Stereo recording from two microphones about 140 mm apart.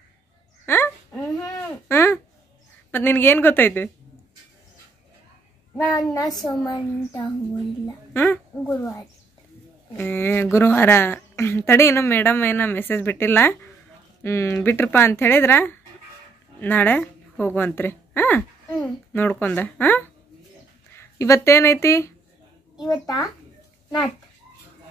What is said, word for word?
ಮತ್ತೆ ನಿನಗೇನು ಗೊತ್ತೈತೆ? ನನ್ನ ಸುಮಂತ ಇಲ್ಲ ಗುರುವಾರ ಗುರುವಾರ ತಡಿ, ಇನ್ನೂ ಮೇಡಮ್ ಏನೋ ಮೆಸೇಜ್ ಬಿಟ್ಟಿಲ್ಲ. ಬಿಟ್ರಪ್ಪ ಅಂತ ಹೇಳಿದ್ರ ನಾಳೆ ಹೋಗುವಂತ್ರಿ. ಹಾಂ ನೋಡ್ಕೊಂಡ. ಹಾಂ ಇವತ್ತೇನೈತಿ? ಇವತ್ತಾ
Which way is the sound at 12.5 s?
15° left (ahead or behind).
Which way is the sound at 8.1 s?
15° left (ahead or behind).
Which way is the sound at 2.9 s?
15° left (ahead or behind).